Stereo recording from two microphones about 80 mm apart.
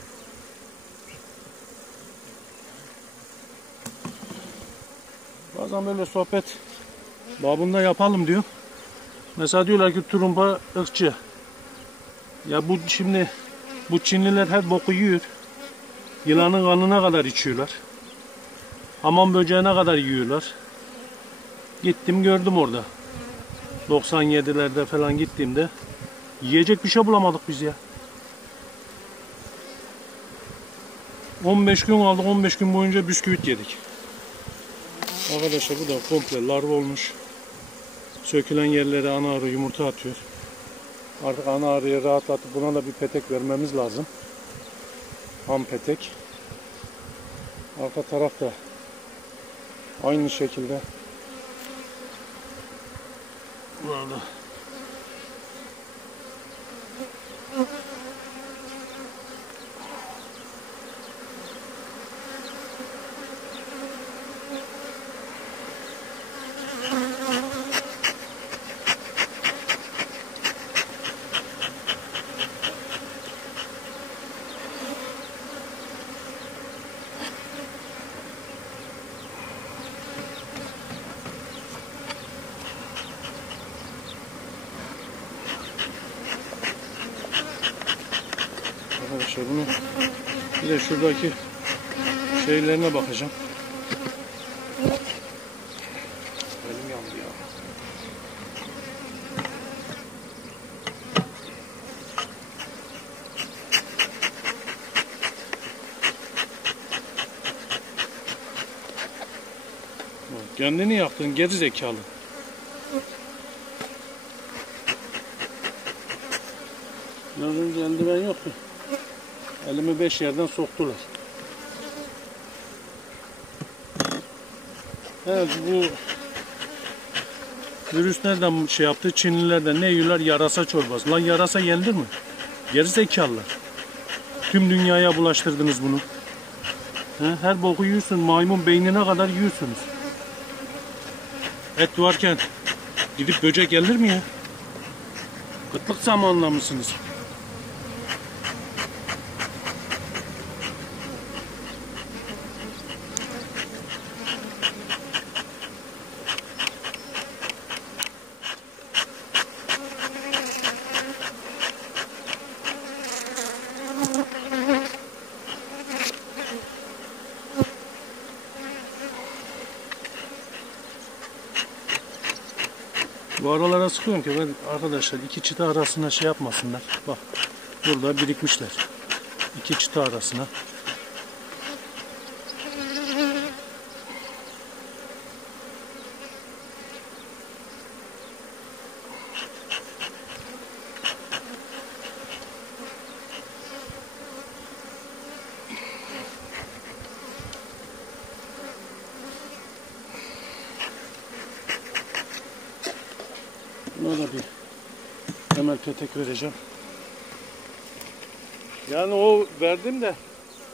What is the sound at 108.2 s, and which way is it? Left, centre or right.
Bee, right.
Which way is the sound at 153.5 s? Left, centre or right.
Right.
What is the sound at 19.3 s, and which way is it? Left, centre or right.
Speech, right.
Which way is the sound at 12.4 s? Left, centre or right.
Right.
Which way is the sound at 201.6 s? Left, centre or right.
Right.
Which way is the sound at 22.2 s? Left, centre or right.
Right.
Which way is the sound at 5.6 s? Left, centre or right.
Centre.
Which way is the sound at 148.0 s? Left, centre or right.
Right.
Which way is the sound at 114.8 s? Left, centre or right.
Right.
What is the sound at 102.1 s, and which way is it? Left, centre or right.
Insect, right.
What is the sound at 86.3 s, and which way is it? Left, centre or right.
Dog, right.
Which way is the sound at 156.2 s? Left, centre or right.
Right.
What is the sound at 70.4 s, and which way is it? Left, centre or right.
Bee, right.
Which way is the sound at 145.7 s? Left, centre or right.
Right.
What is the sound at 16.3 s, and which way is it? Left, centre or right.
Speech, right.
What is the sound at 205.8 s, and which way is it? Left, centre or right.
Speech, right.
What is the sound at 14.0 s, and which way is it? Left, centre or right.
Speech, right.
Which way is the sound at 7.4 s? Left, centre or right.
Centre.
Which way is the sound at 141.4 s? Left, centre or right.
Right.